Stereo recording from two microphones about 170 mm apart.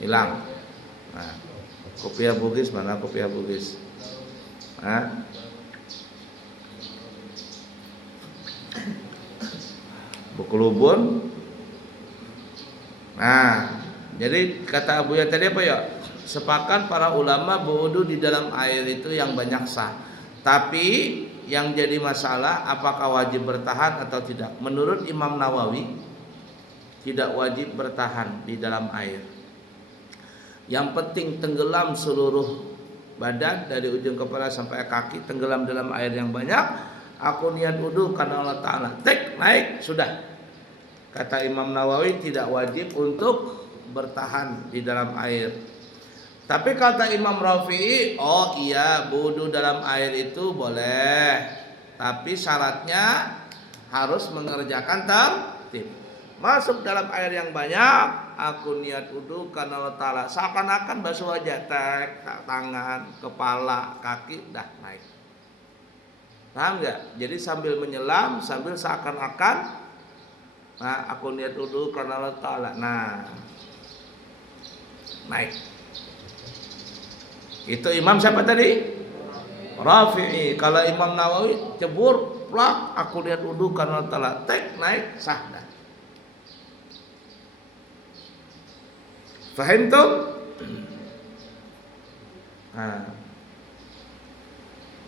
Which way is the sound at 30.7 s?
20° left (ahead or behind).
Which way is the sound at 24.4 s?
15° left (ahead or behind).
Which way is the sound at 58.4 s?
15° left (ahead or behind).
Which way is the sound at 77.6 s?
20° left (ahead or behind).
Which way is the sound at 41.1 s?
20° left (ahead or behind).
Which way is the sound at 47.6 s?
20° left (ahead or behind).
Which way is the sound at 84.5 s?
25° left (ahead or behind).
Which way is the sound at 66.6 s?
20° left (ahead or behind).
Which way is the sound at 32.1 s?
10° left (ahead or behind).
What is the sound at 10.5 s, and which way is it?
A man's voice, 20° left (ahead or behind).